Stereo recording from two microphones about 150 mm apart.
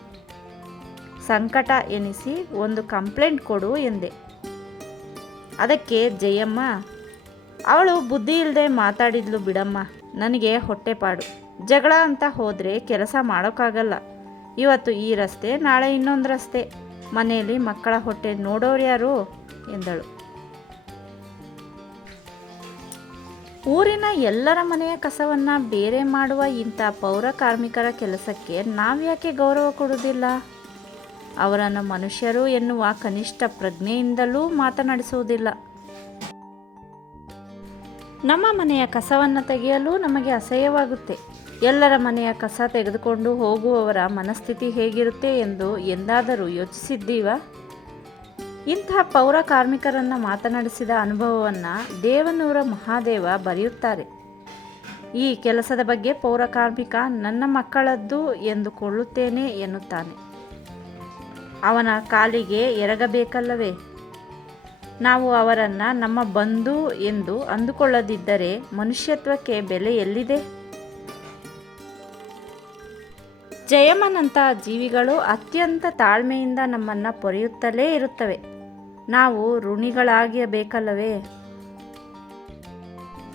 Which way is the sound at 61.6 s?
20° left (ahead or behind).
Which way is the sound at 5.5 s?
20° left (ahead or behind).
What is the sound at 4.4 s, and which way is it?
Music, centre (ahead or behind).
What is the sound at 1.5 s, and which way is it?
A woman's voice, 15° left (ahead or behind).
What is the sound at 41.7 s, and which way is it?
Speech, 20° left (ahead or behind).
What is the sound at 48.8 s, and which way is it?
Speech, 20° left (ahead or behind).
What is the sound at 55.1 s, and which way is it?
Speech, 25° left (ahead or behind).